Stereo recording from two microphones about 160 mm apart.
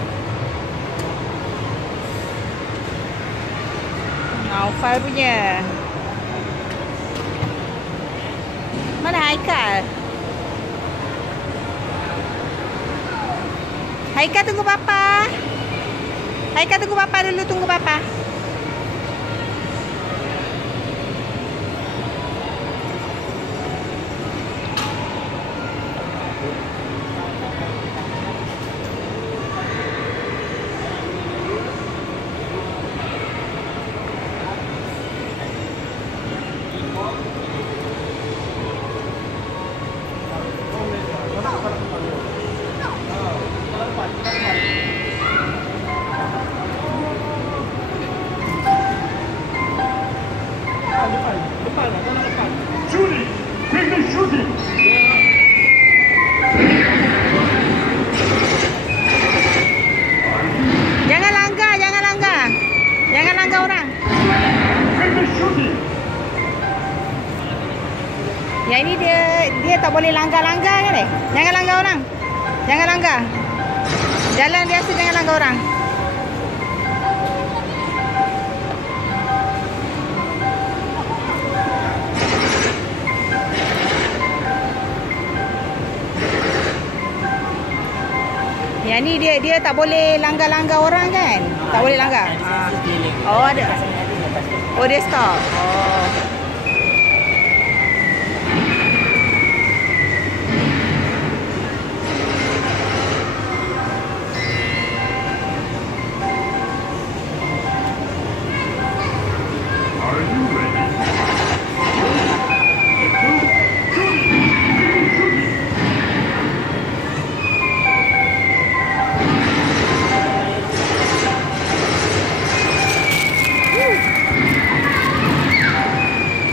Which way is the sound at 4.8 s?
5° right (ahead or behind).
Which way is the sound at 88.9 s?
10° left (ahead or behind).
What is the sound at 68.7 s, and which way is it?
Music, 5° left (ahead or behind).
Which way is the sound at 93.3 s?
5° left (ahead or behind).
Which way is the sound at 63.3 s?
5° right (ahead or behind).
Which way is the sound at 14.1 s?
Centre (ahead or behind).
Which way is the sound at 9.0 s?
Centre (ahead or behind).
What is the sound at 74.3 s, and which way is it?
Speech, centre (ahead or behind).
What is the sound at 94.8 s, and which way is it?
Speech, centre (ahead or behind).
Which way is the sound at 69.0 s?
15° left (ahead or behind).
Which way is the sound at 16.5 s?
5° right (ahead or behind).